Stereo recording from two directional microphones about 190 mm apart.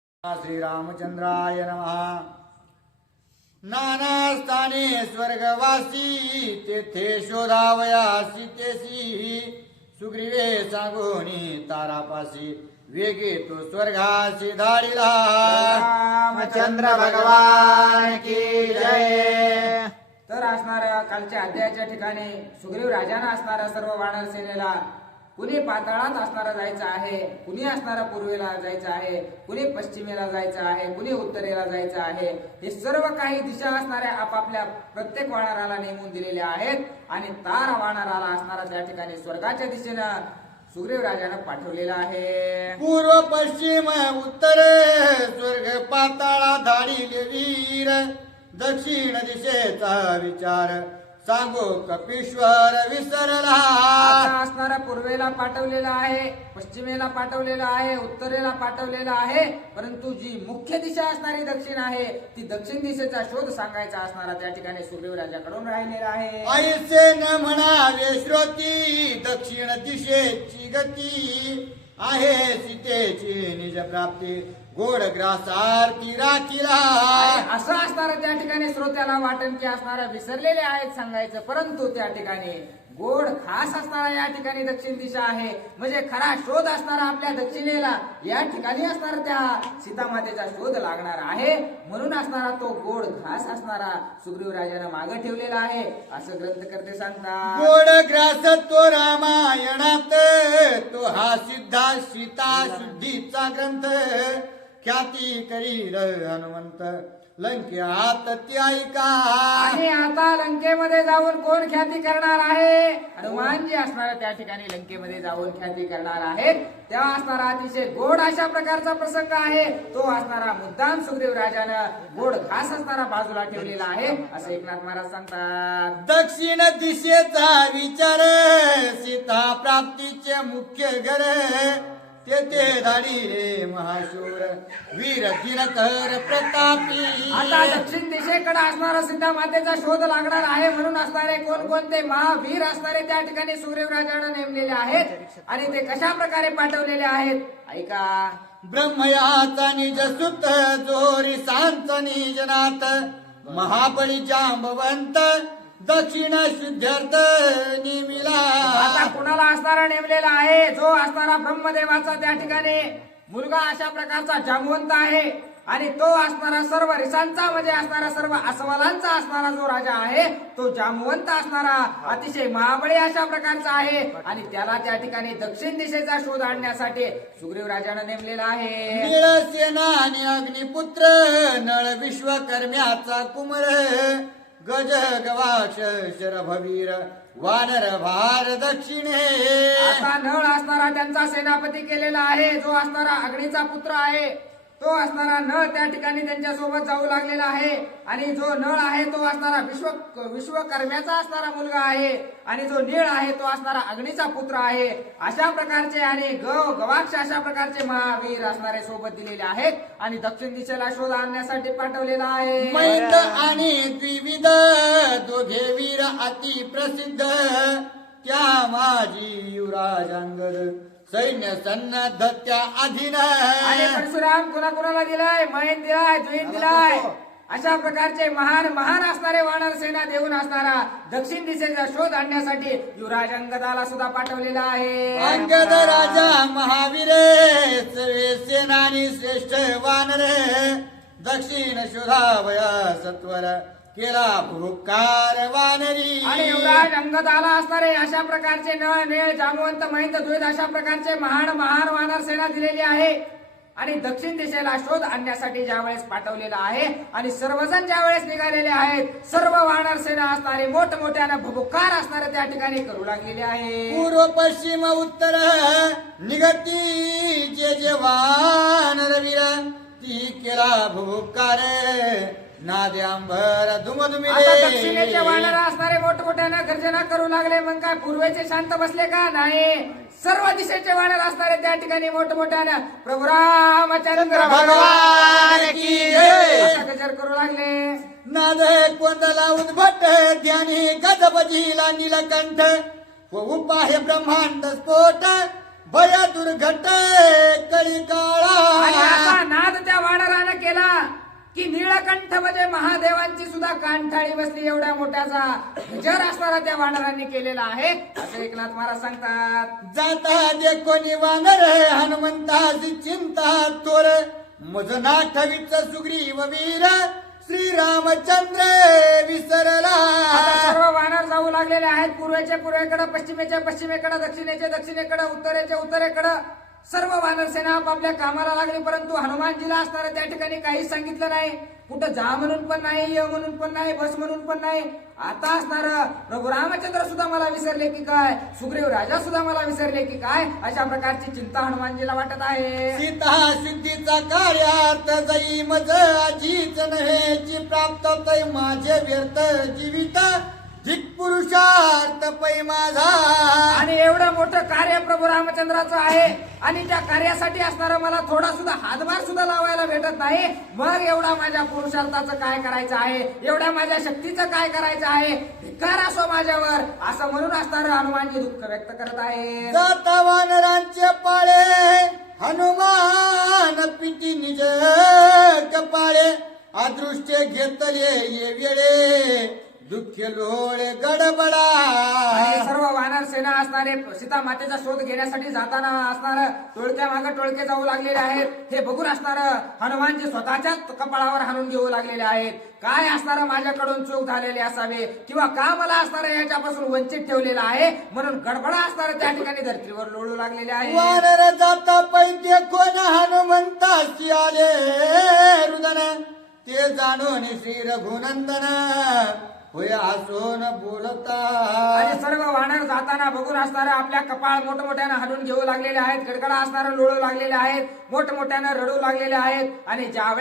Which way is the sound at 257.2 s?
15° left (ahead or behind).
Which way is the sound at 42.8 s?
20° right (ahead or behind).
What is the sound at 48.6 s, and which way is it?
Mantra, 20° right (ahead or behind).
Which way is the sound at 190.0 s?
15° left (ahead or behind).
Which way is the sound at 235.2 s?
20° right (ahead or behind).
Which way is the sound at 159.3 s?
10° left (ahead or behind).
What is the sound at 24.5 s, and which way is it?
A woman's voice, 15° left (ahead or behind).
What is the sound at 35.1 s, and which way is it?
A woman's voice, 15° left (ahead or behind).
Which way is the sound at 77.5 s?
15° left (ahead or behind).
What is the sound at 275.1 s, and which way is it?
A woman's voice, 15° left (ahead or behind).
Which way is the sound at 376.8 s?
20° right (ahead or behind).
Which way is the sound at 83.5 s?
15° left (ahead or behind).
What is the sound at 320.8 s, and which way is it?
Speech, 15° left (ahead or behind).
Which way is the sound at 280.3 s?
15° left (ahead or behind).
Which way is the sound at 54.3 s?
15° left (ahead or behind).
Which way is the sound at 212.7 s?
20° right (ahead or behind).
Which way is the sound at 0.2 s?
20° right (ahead or behind).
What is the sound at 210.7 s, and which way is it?
A woman's voice, 15° left (ahead or behind).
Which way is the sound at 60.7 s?
15° left (ahead or behind).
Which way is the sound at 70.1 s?
20° right (ahead or behind).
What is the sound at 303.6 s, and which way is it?
Speech, 15° left (ahead or behind).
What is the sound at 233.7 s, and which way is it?
Speech, 15° left (ahead or behind).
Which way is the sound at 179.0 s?
20° right (ahead or behind).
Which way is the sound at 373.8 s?
20° right (ahead or behind).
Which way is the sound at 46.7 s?
20° right (ahead or behind).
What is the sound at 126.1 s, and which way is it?
Music, 20° right (ahead or behind).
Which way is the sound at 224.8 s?
15° left (ahead or behind).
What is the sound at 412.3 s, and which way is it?
A man's voice, 15° left (ahead or behind).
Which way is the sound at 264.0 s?
20° right (ahead or behind).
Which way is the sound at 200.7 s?
10° left (ahead or behind).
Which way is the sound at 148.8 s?
20° right (ahead or behind).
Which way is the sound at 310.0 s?
20° right (ahead or behind).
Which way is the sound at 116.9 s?
15° left (ahead or behind).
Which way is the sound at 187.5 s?
20° right (ahead or behind).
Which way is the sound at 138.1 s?
15° left (ahead or behind).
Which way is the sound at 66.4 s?
20° right (ahead or behind).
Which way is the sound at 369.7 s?
20° right (ahead or behind).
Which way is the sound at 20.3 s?
15° left (ahead or behind).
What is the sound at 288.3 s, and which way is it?
Music, 20° right (ahead or behind).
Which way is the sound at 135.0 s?
20° right (ahead or behind).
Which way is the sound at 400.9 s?
20° right (ahead or behind).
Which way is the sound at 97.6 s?
20° right (ahead or behind).